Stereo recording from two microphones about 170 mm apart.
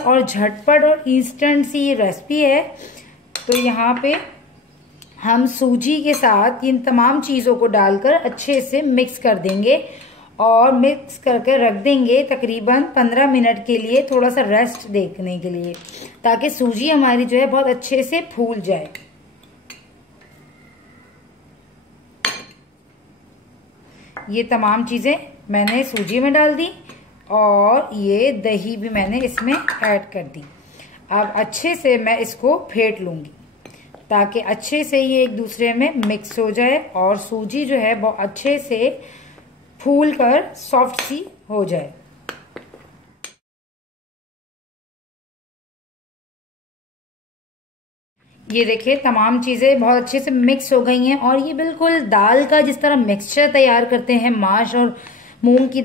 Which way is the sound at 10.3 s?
40° left (ahead or behind).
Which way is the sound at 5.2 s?
45° left (ahead or behind).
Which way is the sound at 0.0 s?
50° left (ahead or behind).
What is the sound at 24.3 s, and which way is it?
Speech, 50° left (ahead or behind).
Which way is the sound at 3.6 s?
45° left (ahead or behind).